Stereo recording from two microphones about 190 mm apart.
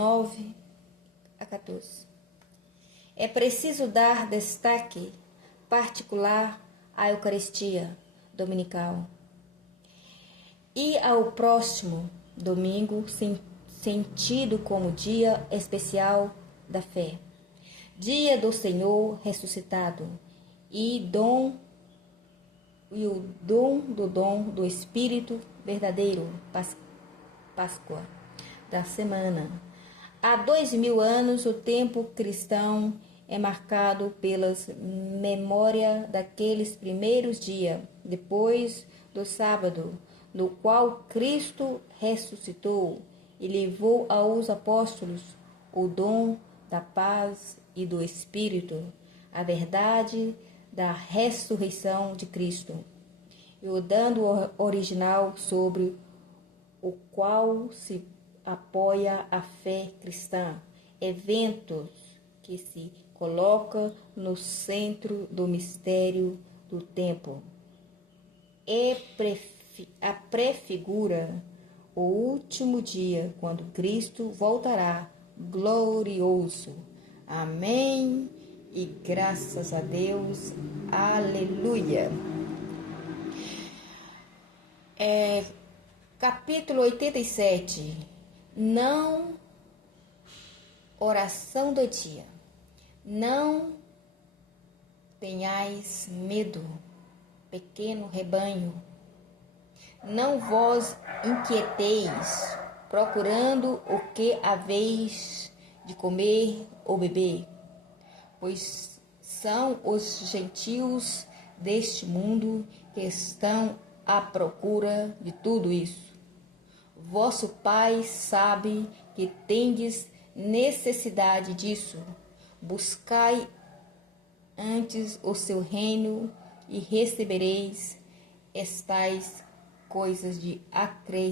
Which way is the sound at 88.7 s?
30° right (ahead or behind).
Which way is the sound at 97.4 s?
30° right (ahead or behind).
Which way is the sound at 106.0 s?
25° right (ahead or behind).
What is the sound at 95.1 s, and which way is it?
Speech, 30° right (ahead or behind).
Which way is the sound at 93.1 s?
25° right (ahead or behind).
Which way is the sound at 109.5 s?
25° right (ahead or behind).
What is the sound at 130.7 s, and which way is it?
A woman's voice, 30° right (ahead or behind).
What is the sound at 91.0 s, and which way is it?
Speech, 30° right (ahead or behind).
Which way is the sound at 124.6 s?
25° right (ahead or behind).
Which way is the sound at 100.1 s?
30° right (ahead or behind).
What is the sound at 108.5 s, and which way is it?
Speech, 25° right (ahead or behind).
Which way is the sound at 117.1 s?
25° right (ahead or behind).